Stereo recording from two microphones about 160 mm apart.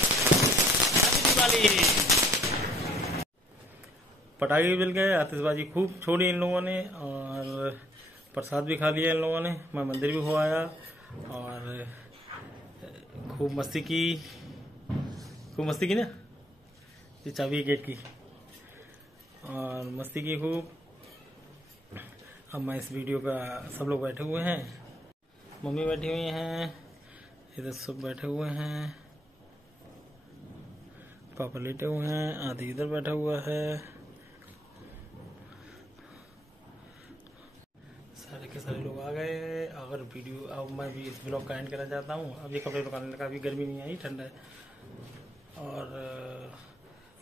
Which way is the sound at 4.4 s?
15° right (ahead or behind).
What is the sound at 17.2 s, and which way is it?
Speech, centre (ahead or behind).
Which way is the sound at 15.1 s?
Centre (ahead or behind).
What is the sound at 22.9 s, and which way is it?
A man's voice, 10° right (ahead or behind).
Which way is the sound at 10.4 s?
15° right (ahead or behind).